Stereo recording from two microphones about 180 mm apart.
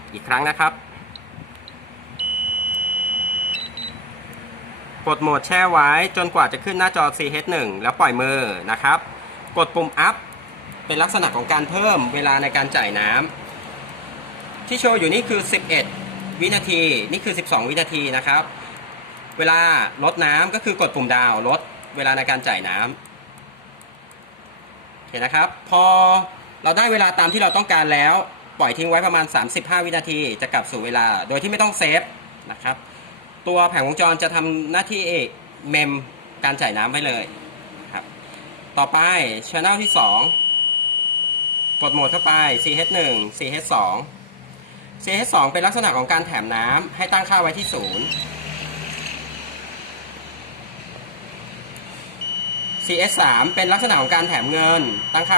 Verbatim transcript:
อีกครั้งนะครับกดโหมดแช่ไว้จนกว่าจะขึ้นหน้าจอ ซี เอช หนึ่ง แล้วปล่อยมือนะครับกดปุ่ม up เป็นลักษณะของการเพิ่มเวลาในการจ่ายน้ำที่โชว์อยู่นี่คือสิบเอ็ดวินาทีนี่คือสิบสองวินาทีนะครับเวลาลดน้ำก็คือกดปุ่มดาวลดเวลาในการจ่ายน้ำเห็นนะครับพอเราได้เวลาตามที่เราต้องการแล้วปล่อยทิ้งไว้ประมาณสามสิบห้าวินาทีจะกลับสู่เวลาโดยที่ไม่ต้องเซฟนะครับตัวแผงวงจรจะทำหน้าที่เมมการจ่ายน้ำไว้เลยครับต่อไป Channel ที่สองกดโหมดเข้าไป ซี เอช หนึ่ง ซี เอช สอง ซี เอช สอง เป็นลักษณะของการแถมน้ำให้ตั้งค่าไว้ที่ศูนย์ ซี เอช สาม เป็นลักษณะของการแถมเงินตั้งค่า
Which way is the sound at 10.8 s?
30° right (ahead or behind).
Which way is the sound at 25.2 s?
55° right (ahead or behind).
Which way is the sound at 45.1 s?
50° right (ahead or behind).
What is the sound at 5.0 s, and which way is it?
Speech, 5° right (ahead or behind).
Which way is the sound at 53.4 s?
45° right (ahead or behind).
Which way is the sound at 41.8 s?
50° right (ahead or behind).